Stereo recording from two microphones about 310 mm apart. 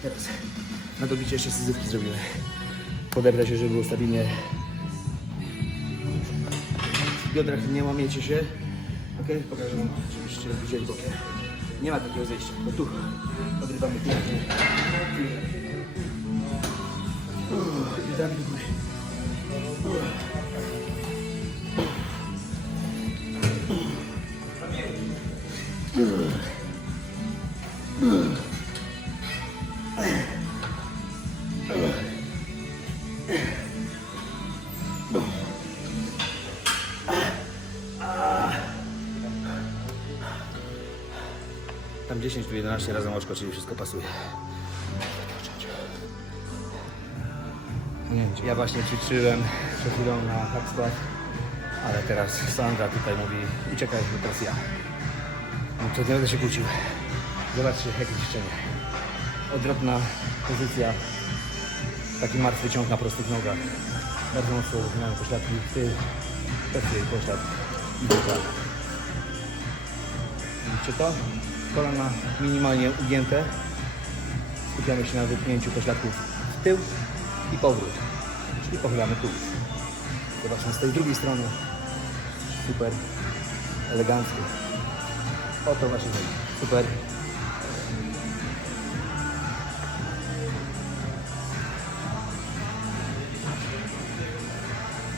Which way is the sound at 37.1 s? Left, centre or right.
Centre.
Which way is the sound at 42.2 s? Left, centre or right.
Centre.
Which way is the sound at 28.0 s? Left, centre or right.
Centre.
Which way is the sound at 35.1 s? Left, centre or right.
Centre.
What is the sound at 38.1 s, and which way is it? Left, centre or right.
Music, centre.